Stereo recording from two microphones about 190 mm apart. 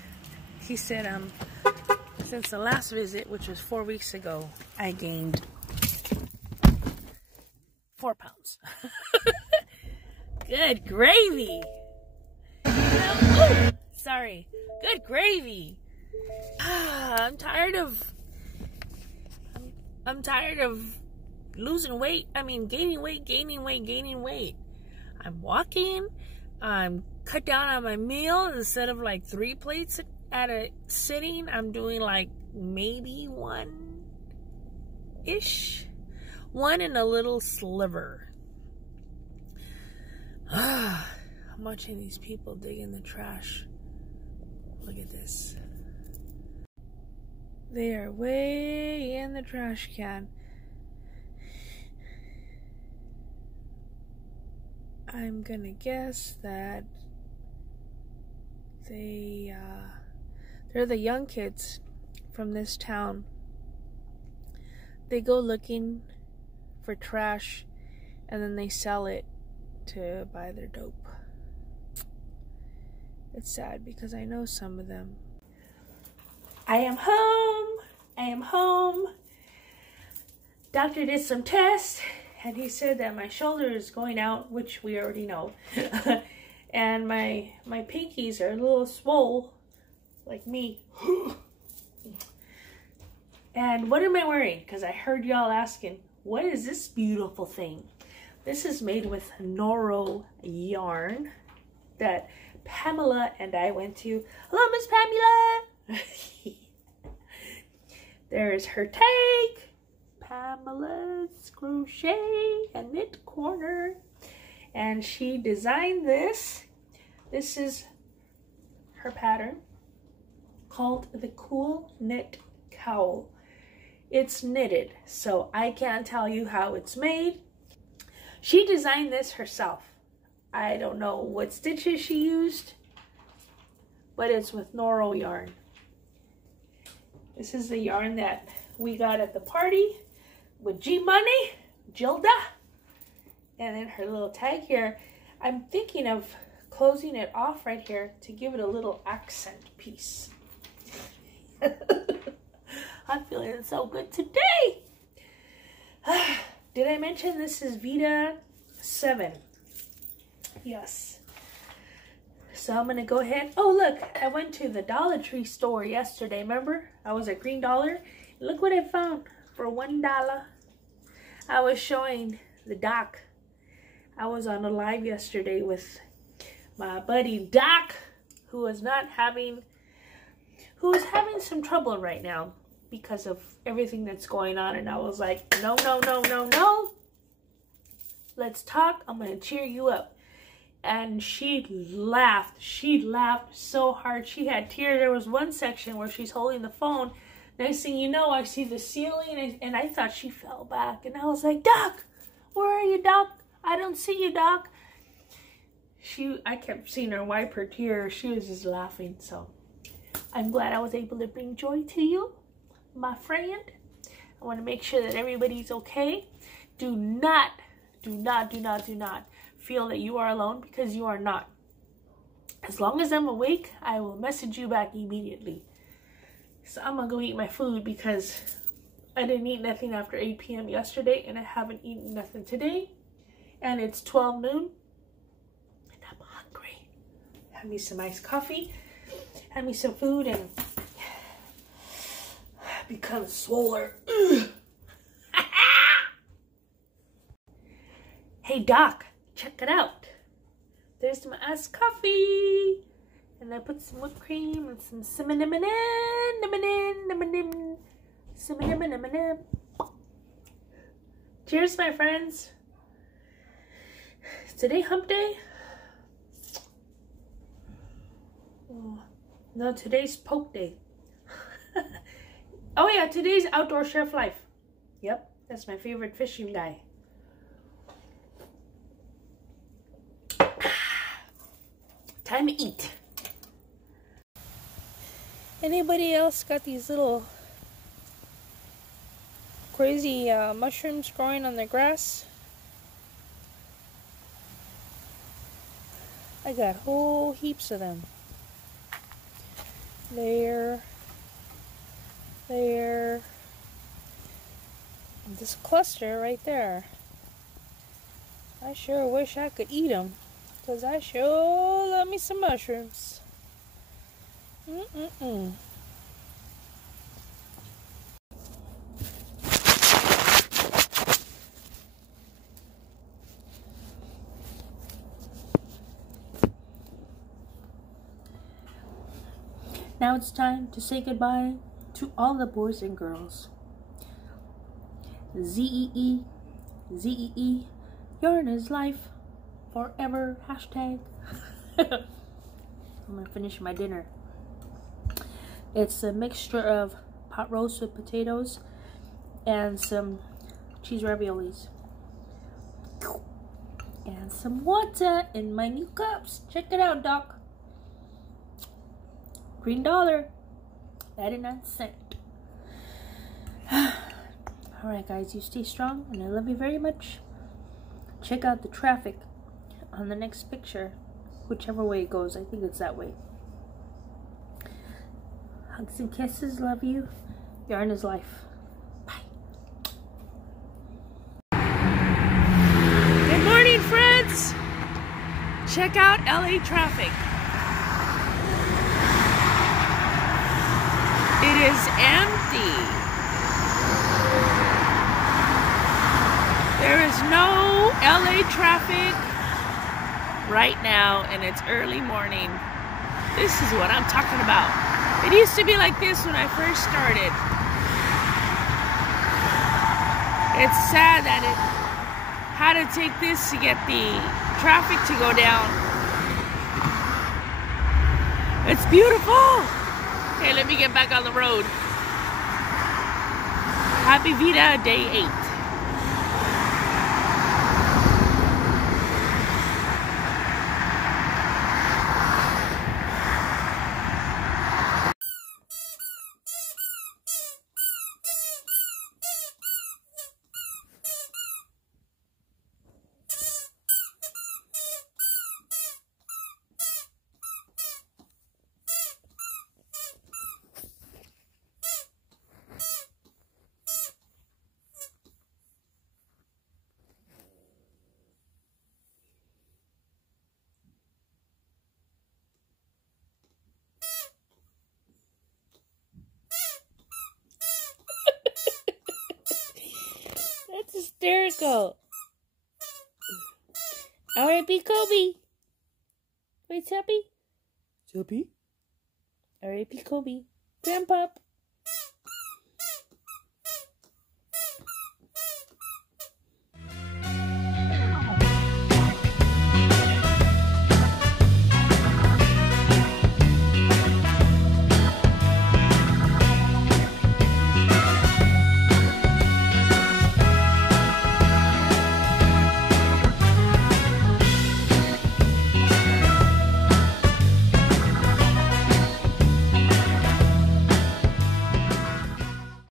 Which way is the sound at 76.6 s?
5° right (ahead or behind).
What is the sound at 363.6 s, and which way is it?
Gasp, centre (ahead or behind).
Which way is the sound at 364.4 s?
5° right (ahead or behind).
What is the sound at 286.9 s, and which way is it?
Speech, 45° right (ahead or behind).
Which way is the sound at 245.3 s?
5° right (ahead or behind).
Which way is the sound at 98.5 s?
5° right (ahead or behind).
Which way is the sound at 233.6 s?
5° right (ahead or behind).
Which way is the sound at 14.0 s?
10° right (ahead or behind).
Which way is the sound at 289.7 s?
25° right (ahead or behind).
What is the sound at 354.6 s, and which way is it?
A woman's voice, 5° right (ahead or behind).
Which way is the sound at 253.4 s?
10° right (ahead or behind).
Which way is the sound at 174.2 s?
5° right (ahead or behind).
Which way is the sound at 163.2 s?
Centre (ahead or behind).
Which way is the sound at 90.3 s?
5° right (ahead or behind).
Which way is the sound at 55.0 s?
5° right (ahead or behind).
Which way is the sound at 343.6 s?
Centre (ahead or behind).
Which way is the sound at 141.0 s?
5° right (ahead or behind).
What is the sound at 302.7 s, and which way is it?
Speech, 30° right (ahead or behind).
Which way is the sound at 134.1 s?
15° right (ahead or behind).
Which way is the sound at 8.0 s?
10° right (ahead or behind).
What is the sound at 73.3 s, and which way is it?
A woman's voice, 5° right (ahead or behind).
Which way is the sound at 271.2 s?
10° right (ahead or behind).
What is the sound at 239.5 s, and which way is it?
Speech, 10° right (ahead or behind).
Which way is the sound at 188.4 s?
10° right (ahead or behind).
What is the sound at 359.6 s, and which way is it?
A woman's voice, 10° right (ahead or behind).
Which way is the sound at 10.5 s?
10° right (ahead or behind).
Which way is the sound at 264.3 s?
15° right (ahead or behind).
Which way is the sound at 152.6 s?
10° right (ahead or behind).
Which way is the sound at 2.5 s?
10° right (ahead or behind).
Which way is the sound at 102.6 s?
5° right (ahead or behind).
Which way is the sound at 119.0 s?
10° right (ahead or behind).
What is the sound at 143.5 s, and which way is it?
A woman's voice, 10° right (ahead or behind).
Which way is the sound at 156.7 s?
10° right (ahead or behind).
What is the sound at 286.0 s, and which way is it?
Speech, 25° right (ahead or behind).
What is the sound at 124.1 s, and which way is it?
A woman's voice, 10° right (ahead or behind).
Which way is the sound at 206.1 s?
10° right (ahead or behind).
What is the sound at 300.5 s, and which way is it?
Speech, 35° right (ahead or behind).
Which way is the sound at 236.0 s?
10° right (ahead or behind).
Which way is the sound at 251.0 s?
20° right (ahead or behind).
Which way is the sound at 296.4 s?
30° right (ahead or behind).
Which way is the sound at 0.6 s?
15° right (ahead or behind).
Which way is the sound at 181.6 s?
5° right (ahead or behind).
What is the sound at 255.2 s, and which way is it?
Speech, 5° right (ahead or behind).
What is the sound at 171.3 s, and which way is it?
Speech, centre (ahead or behind).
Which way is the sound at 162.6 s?
10° right (ahead or behind).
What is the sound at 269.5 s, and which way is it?
Speech, 10° right (ahead or behind).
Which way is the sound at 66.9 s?
5° right (ahead or behind).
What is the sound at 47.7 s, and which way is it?
Speech, 5° right (ahead or behind).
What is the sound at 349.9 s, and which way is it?
Speech, centre (ahead or behind).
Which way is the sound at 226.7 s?
5° right (ahead or behind).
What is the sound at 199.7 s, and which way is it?
Speech, 10° right (ahead or behind).